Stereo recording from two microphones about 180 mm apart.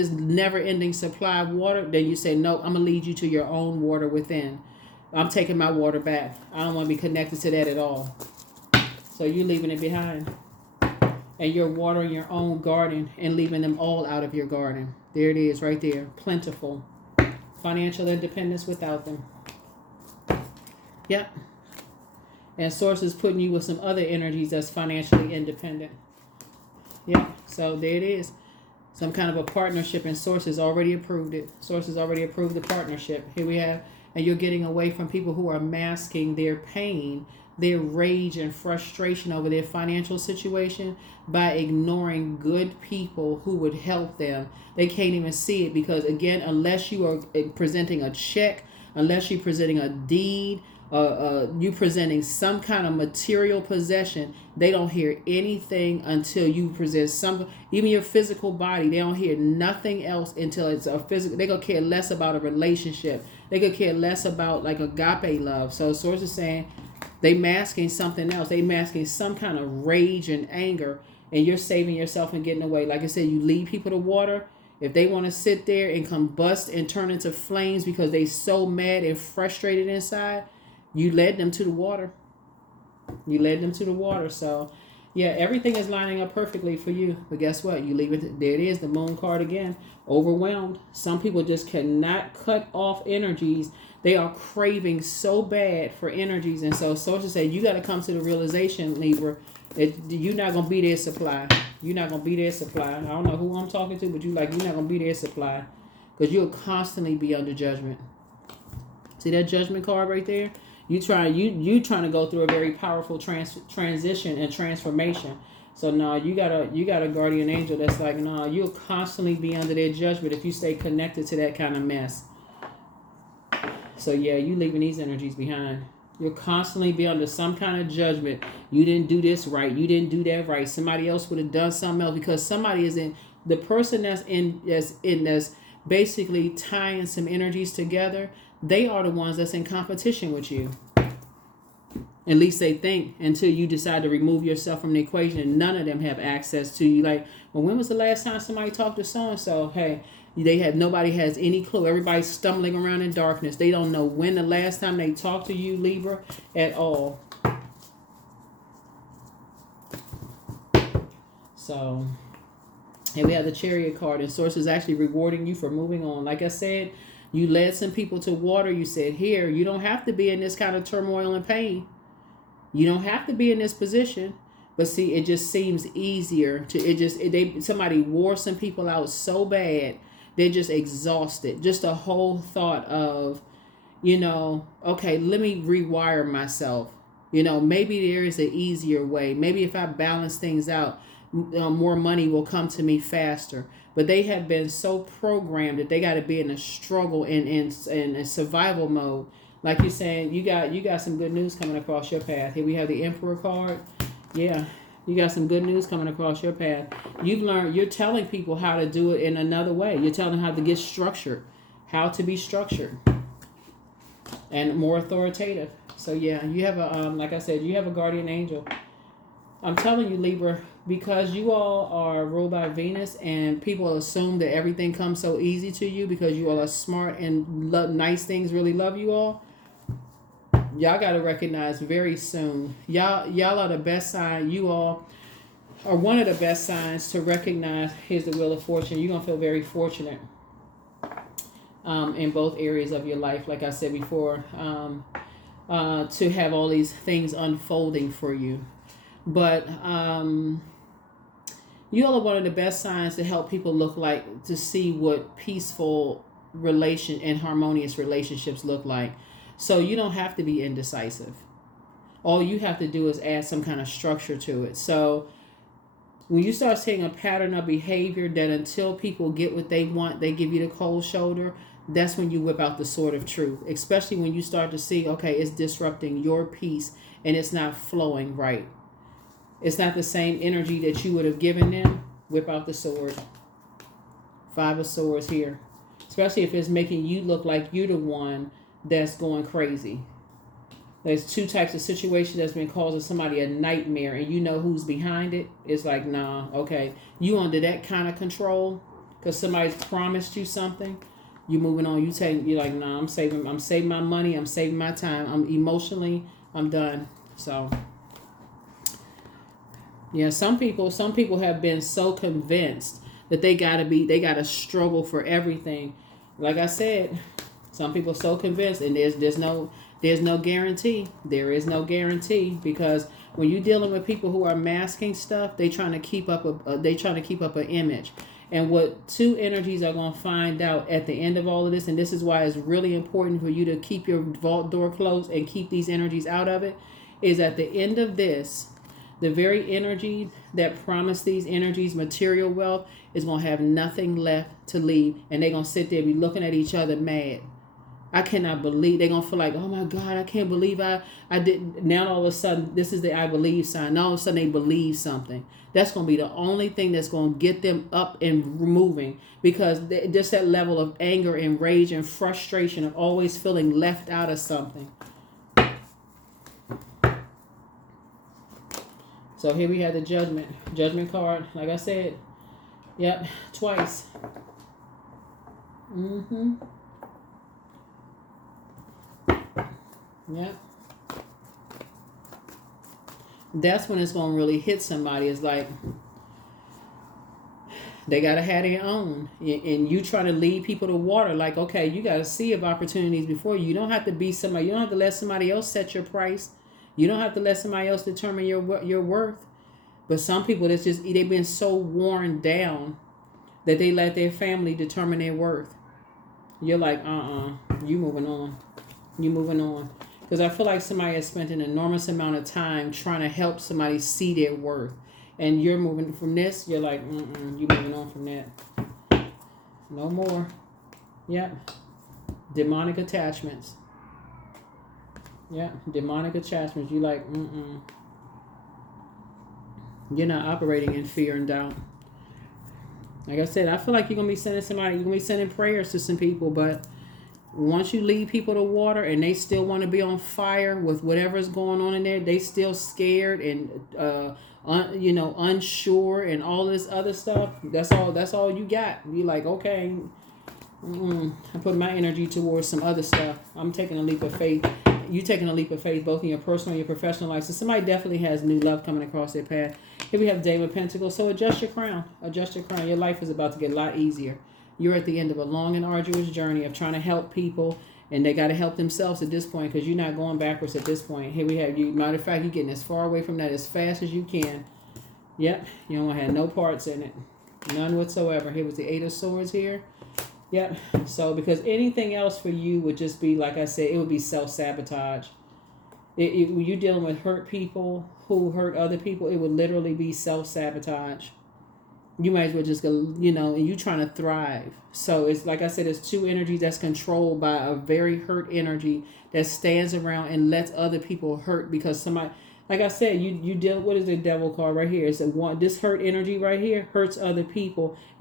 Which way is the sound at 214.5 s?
40° left (ahead or behind).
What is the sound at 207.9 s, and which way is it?
Speech, 45° left (ahead or behind).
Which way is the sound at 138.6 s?
45° left (ahead or behind).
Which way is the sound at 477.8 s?
40° left (ahead or behind).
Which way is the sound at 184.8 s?
45° left (ahead or behind).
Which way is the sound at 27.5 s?
45° left (ahead or behind).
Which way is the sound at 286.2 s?
45° left (ahead or behind).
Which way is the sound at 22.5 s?
40° left (ahead or behind).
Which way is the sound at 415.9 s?
45° left (ahead or behind).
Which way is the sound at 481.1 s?
40° left (ahead or behind).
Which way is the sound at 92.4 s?
35° left (ahead or behind).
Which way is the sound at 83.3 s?
45° left (ahead or behind).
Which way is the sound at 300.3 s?
40° left (ahead or behind).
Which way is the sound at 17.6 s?
40° left (ahead or behind).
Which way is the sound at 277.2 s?
45° left (ahead or behind).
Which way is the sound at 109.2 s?
50° left (ahead or behind).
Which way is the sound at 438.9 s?
50° left (ahead or behind).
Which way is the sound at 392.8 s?
45° left (ahead or behind).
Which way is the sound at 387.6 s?
45° left (ahead or behind).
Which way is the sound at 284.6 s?
45° left (ahead or behind).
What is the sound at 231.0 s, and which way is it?
Speech, 45° left (ahead or behind).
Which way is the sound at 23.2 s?
40° left (ahead or behind).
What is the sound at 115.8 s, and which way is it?
Speech, 40° left (ahead or behind).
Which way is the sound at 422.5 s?
40° left (ahead or behind).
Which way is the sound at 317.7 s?
35° left (ahead or behind).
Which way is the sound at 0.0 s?
50° left (ahead or behind).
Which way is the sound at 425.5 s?
35° left (ahead or behind).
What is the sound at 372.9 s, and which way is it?
Speech, 40° left (ahead or behind).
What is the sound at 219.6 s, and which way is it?
Speech, 40° left (ahead or behind).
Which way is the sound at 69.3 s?
45° left (ahead or behind).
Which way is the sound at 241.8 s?
40° left (ahead or behind).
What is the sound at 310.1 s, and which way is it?
Speech, 45° left (ahead or behind).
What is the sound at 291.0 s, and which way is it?
Speech, 45° left (ahead or behind).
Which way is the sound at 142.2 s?
45° left (ahead or behind).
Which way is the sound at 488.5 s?
40° left (ahead or behind).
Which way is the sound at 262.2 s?
45° left (ahead or behind).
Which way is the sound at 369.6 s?
40° left (ahead or behind).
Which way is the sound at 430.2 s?
40° left (ahead or behind).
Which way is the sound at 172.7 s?
45° left (ahead or behind).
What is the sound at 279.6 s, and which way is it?
Speech, 45° left (ahead or behind).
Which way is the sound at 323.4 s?
40° left (ahead or behind).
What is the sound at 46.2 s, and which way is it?
Speech, 45° left (ahead or behind).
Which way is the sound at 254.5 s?
45° left (ahead or behind).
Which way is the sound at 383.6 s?
40° left (ahead or behind).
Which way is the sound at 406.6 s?
45° left (ahead or behind).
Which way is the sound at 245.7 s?
45° left (ahead or behind).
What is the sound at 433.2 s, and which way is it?
Speech, 45° left (ahead or behind).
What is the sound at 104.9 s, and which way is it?
Speech, 45° left (ahead or behind).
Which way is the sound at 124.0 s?
45° left (ahead or behind).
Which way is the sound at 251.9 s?
45° left (ahead or behind).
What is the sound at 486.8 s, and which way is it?
Speech, 40° left (ahead or behind).